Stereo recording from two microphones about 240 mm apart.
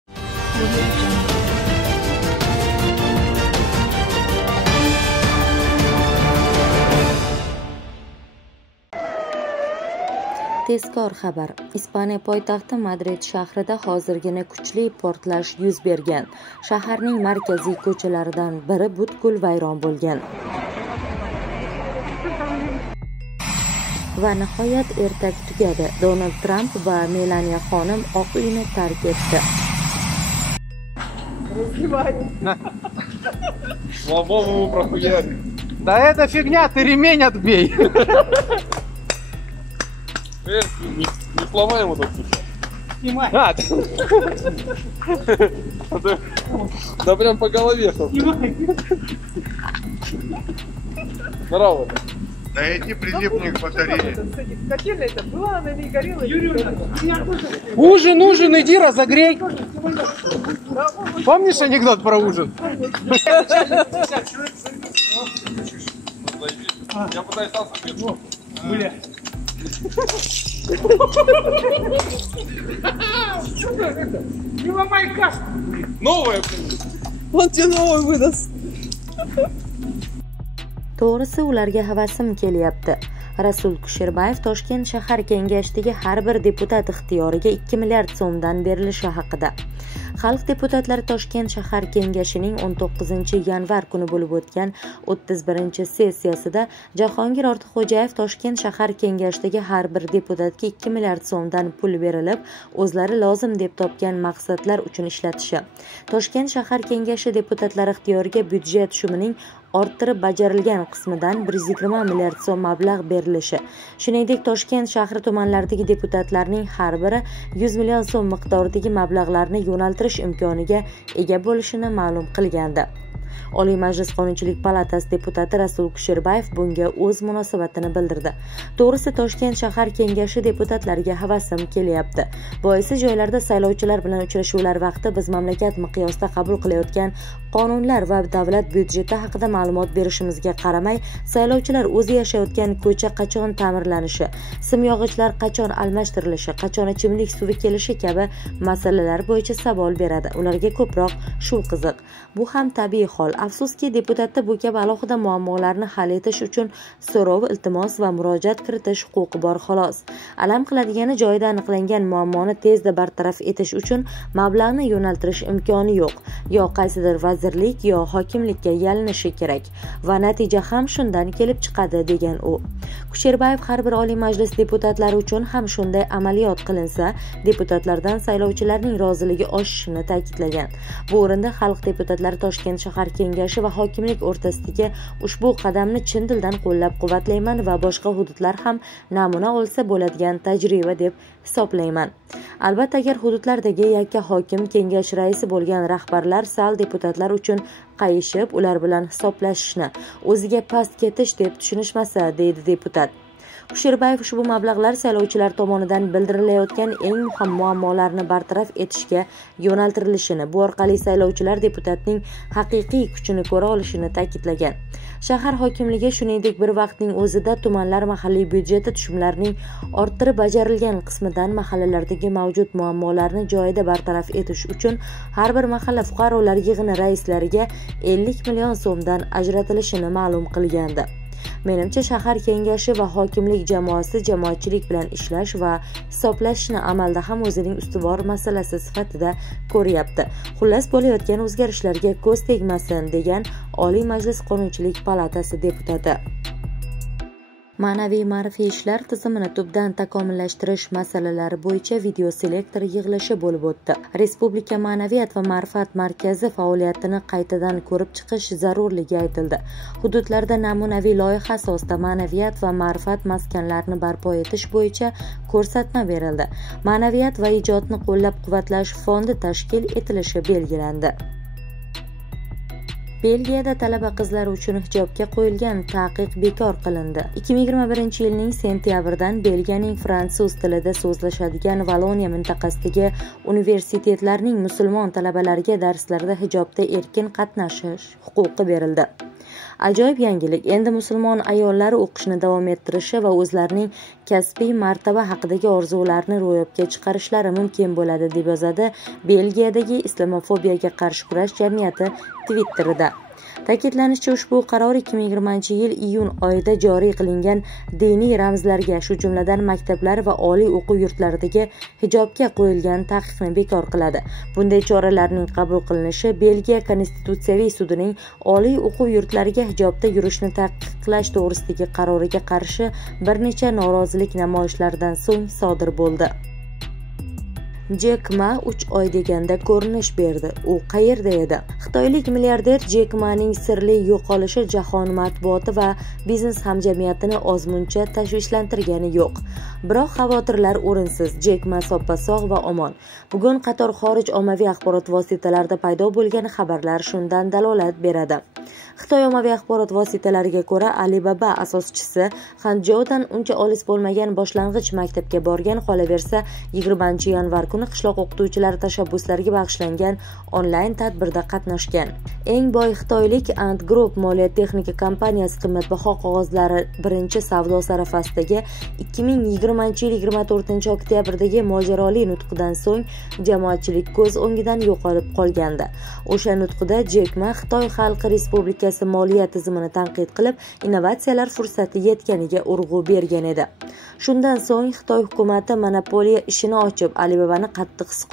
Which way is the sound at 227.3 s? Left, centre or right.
Centre.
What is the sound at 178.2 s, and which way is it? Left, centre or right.
Speech, centre.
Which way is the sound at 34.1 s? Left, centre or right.
Right.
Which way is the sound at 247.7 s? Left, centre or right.
Right.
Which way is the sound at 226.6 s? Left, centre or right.
Right.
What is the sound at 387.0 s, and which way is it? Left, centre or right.
A woman's voice, centre.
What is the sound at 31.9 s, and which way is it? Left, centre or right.
Speech, centre.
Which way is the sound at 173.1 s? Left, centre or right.
Centre.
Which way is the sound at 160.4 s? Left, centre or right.
Centre.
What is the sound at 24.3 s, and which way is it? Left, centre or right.
Speech, centre.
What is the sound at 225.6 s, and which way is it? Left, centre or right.
Ambulance, centre.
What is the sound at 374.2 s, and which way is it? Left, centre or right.
A woman's voice, right.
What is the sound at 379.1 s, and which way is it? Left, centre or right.
A woman's voice, centre.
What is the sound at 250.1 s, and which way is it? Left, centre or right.
Speech, centre.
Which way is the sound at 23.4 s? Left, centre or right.
Centre.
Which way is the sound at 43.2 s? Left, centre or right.
Centre.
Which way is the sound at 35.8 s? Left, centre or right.
Centre.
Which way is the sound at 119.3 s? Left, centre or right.
Centre.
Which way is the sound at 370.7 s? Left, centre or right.
Right.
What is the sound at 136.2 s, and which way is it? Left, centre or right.
Speech, centre.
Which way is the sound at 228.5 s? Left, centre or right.
Centre.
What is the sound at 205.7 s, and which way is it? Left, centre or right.
Ambulance, centre.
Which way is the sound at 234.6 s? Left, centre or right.
Centre.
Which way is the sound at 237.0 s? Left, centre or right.
Centre.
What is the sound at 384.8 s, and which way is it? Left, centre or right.
A woman's voice, centre.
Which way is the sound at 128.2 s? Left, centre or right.
Centre.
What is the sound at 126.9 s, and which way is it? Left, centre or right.
Speech, right.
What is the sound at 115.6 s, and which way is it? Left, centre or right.
Speech, right.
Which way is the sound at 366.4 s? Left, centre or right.
Centre.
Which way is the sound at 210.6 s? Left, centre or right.
Centre.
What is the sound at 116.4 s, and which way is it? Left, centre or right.
Speech, centre.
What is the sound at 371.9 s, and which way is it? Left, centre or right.
A woman's voice, centre.